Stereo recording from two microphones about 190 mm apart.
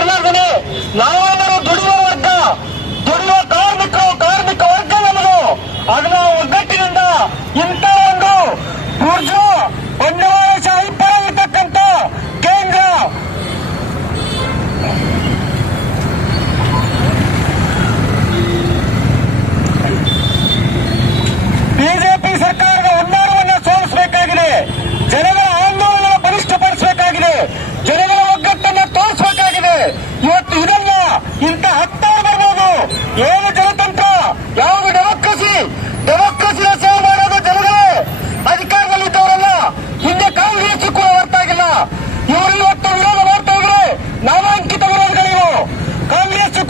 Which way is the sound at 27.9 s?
30° right (ahead or behind).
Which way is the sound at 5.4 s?
25° right (ahead or behind).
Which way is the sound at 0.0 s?
25° right (ahead or behind).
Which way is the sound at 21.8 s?
35° right (ahead or behind).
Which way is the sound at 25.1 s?
35° right (ahead or behind).